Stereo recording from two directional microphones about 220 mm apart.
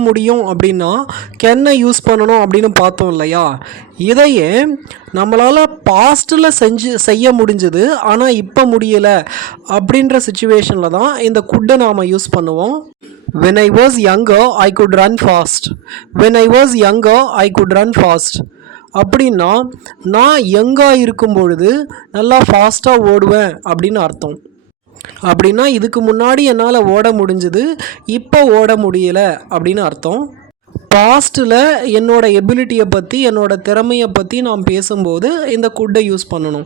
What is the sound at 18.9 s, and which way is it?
Speech, 45° right (ahead or behind).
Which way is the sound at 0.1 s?
40° right (ahead or behind).